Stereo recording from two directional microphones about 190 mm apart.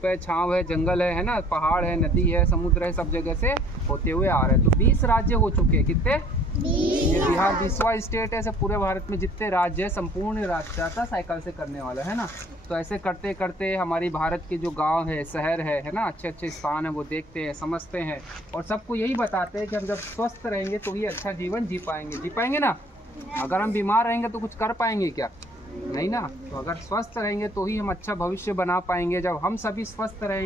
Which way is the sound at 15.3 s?
10° left (ahead or behind).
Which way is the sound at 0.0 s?
5° left (ahead or behind).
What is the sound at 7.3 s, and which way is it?
Speech, 10° left (ahead or behind).